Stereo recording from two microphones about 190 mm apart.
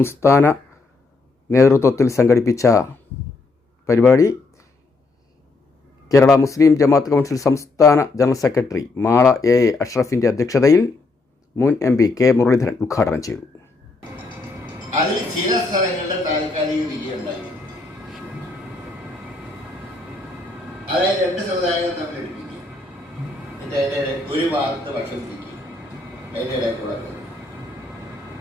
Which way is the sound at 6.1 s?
20° left (ahead or behind).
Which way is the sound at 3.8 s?
15° left (ahead or behind).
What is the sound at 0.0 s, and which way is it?
Speech, 15° left (ahead or behind).